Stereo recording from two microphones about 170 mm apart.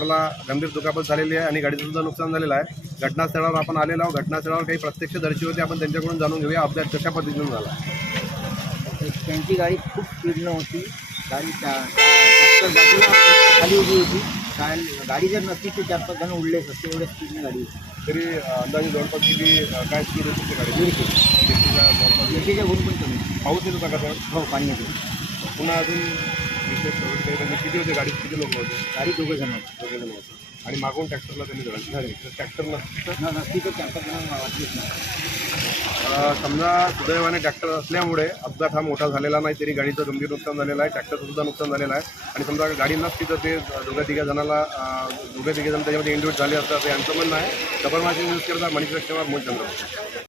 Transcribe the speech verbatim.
मला गंभीर दुखापत झालेली आहे आणि गाडीचं सुद्धा नुकसान झालेलं आहे। घटनास्थळावर आपण आलेलो आहोत। घटनास्थळावर काही प्रत्यक्षदर्शी होते, आपण त्यांच्याकडून जाणून घेऊया अपघात कशा पद्धतीने झाला। त्यांची गाडी खूप स्पीडनं होती, गाडी बाजूला खाली उभी होती, गाडी जर नक्कीच ते चार पाच जण उडलेच असते, एवढ्या स्पीडने गाडी होती। तरी अंदाजे जवळपास किती काय स्पीड होती गाडी? दीडशे दीडशेच्या वरून पण कमी। पाऊस येतो का त्यावर? हो, पाणी येतो। पुन्हा अजून किती होते गाडीत, किती लोक होते? गाडी दोघं जण दोघे जण होते आणि मागून ट्रॅक्टरला त्यांनी धडक झाली। तर ट्रॅक्टर नसतं नक्की तर चार पाच जण वाचलीच नाही। समजा सुदैवाने ट्रॅक्टर असल्यामुळे अपघात हा मोठा झालेला नाही, तरी गाडीचं गंभीर नुकसान झालेलं आहे, ट्रॅक्टरचं सुद्धा नुकसान झालेलं आहे। आणि समजा गाडी नसती तर ते दोघ्या तिघा जणाला दोघे तिघे जण त्याच्यामध्ये इंडिव्हिड झाले असतात, यांचं म्हणणं आहे। डबल मार्चिंग न्यूज करता मनीष रक्षमा, मूळ चंद्रपूर।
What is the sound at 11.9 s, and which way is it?
Toot, 90° left.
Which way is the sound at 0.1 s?
Centre (ahead or behind).